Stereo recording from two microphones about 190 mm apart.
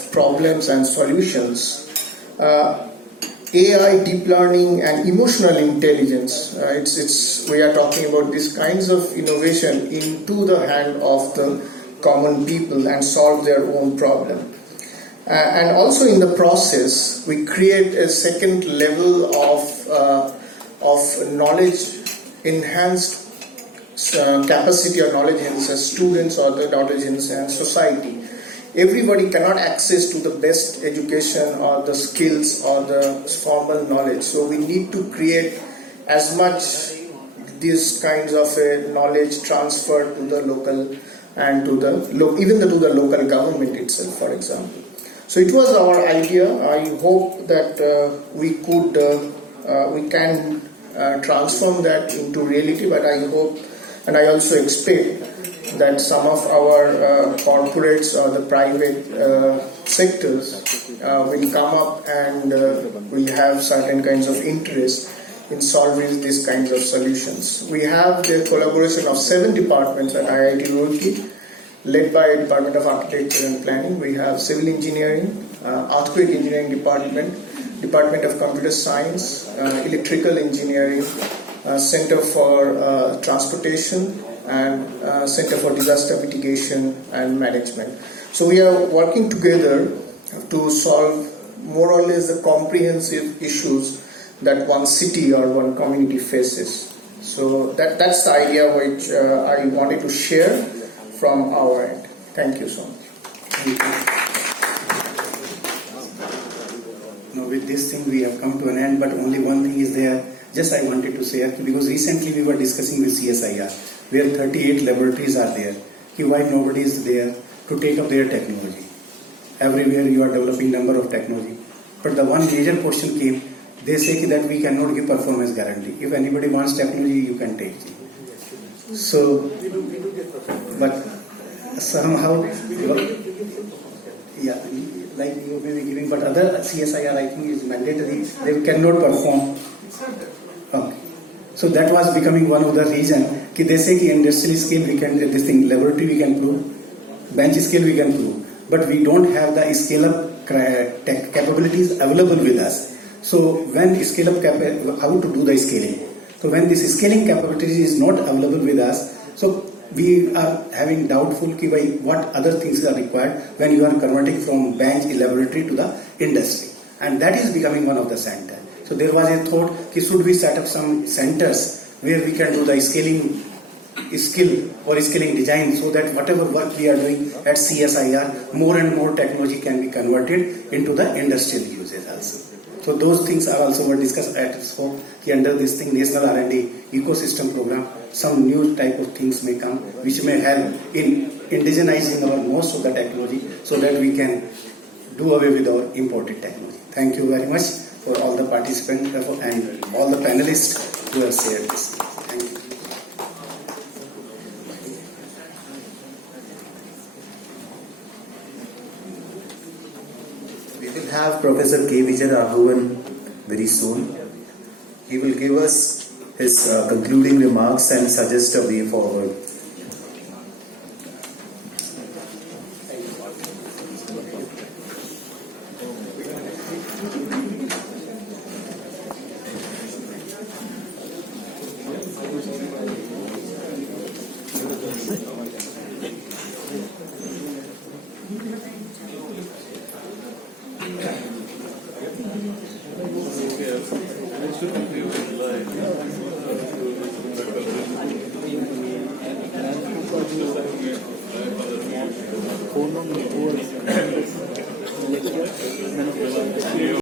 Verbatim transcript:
problems and solutions. Uh, A I, deep learning, and emotional intelligence. Uh, it's it's we are talking about these kinds of innovation into the hand of the common people and solve their own problem. Uh, and also in the process, we create a second level of uh, of knowledge enhanced uh, capacity or knowledge enhanced students or the knowledge enhanced society. Everybody cannot access to the best education or the skills or the formal knowledge. So we need to create as much these kinds of a knowledge transfer to the local and to the even to the local government itself, for example. So it was our idea. I hope that uh, we could uh, uh, we can uh, transform that into reality. But I hope and I also expect that some of our uh, corporates or the private uh, sectors uh, will come up and uh, will have certain kinds of interest in solving these kinds of solutions. We have the collaboration of seven departments at I I T Roorkee, led by Department of Architecture and Planning. We have Civil Engineering, uh, Earthquake Engineering Department, Department of Computer Science, uh, Electrical Engineering, uh, Center for uh, Transportation, and uh, Center for Disaster Mitigation and Management. So we are working together to solve more or less the comprehensive issues that one city or one community faces. So that, that's the idea which uh, I wanted to share from our end. Thank you so much. Thank you. Now with this thing we have come to an end, but only one thing is there. Just I wanted to say, because recently we were discussing with C S I R, where thirty-eight laboratories are there. Why nobody is there to take up their technology? Everywhere you are developing number of technology. But the one major question came, they say that we cannot give performance guarantee. If anybody wants technology, you can take it. So, but somehow, yeah, like you may be giving, but other C S I R I think is mandatory. They cannot perform. Okay. So that was becoming one of the reason. That they say that industrial scale we can, this thing, laboratory we can prove, bench scale we can prove, but we don't have the scale up tech capabilities available with us. So when scale up, how to do the scaling? So when this scaling capability is not available with us, so we are having doubtful ki bhai, what other things are required when you are converting from bench laboratory to the industry, and that is becoming one of the center. So there was a thought, ki should we set up some centers where we can do the scaling skill or scaling design, so that whatever work we are doing at C S I R, more and more technology can be converted into the industrial uses also. So those things are also were discussed at scope. Under this thing, National R and D Ecosystem Program, some new type of things may come which may help in indigenizing our most of the technology, so that we can do away with our imported technology. Thank you very much for all the participants and all the panelists who have shared this. Thank you. We will have Professor K. Vijayaraghavan very soon. He will give us his uh, concluding remarks and suggest a way forward.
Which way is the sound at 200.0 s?
55° right (ahead or behind).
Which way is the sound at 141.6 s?
55° right (ahead or behind).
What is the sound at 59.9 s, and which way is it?
Speech, 55° right (ahead or behind).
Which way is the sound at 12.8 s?
55° right (ahead or behind).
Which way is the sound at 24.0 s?
55° right (ahead or behind).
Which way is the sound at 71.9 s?
55° right (ahead or behind).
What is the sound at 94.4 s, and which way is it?
A man's voice, 55° right (ahead or behind).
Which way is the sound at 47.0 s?
55° right (ahead or behind).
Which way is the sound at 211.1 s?
55° right (ahead or behind).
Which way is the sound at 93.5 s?
55° right (ahead or behind).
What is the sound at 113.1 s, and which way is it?
A man's voice, 55° right (ahead or behind).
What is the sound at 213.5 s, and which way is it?
Speech, 60° right (ahead or behind).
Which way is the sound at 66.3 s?
55° right (ahead or behind).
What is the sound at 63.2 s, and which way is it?
Speech, 55° right (ahead or behind).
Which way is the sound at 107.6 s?
55° right (ahead or behind).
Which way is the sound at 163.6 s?
55° right (ahead or behind).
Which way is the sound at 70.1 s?
55° right (ahead or behind).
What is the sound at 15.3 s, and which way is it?
Speech, 55° right (ahead or behind).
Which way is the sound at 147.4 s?
55° right (ahead or behind).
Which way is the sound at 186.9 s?
55° right (ahead or behind).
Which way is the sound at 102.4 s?
55° right (ahead or behind).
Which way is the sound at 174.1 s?
55° right (ahead or behind).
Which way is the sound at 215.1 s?
55° right (ahead or behind).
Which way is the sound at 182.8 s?
55° right (ahead or behind).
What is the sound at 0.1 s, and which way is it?
Speech, 55° right (ahead or behind).